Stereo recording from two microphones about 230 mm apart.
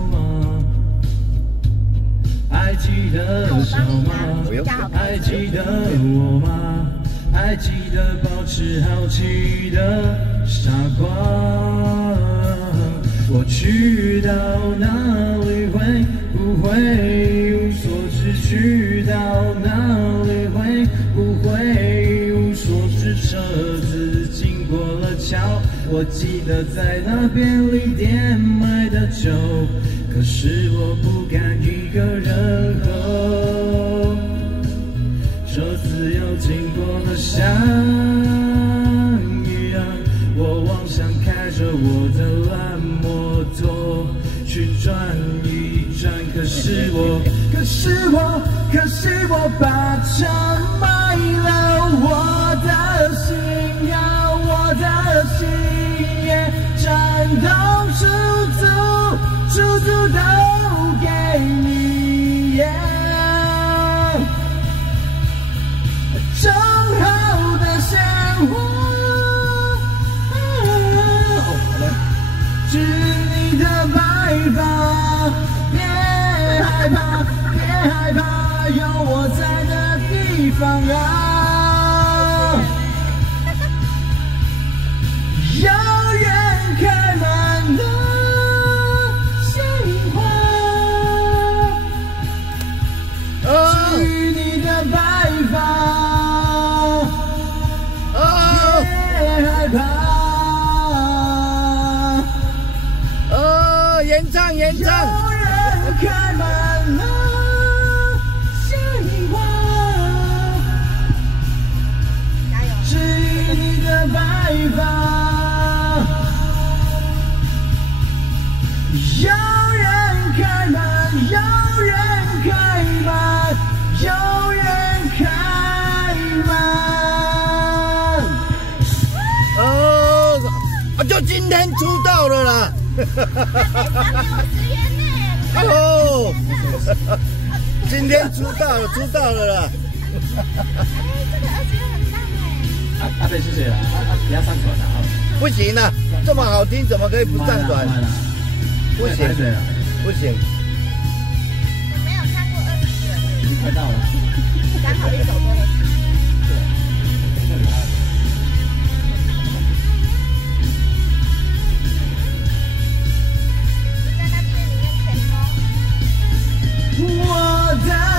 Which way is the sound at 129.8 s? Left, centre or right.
Right.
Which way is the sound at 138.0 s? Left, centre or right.
Right.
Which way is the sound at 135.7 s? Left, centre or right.
Right.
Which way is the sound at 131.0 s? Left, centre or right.
Right.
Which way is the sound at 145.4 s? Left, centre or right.
Right.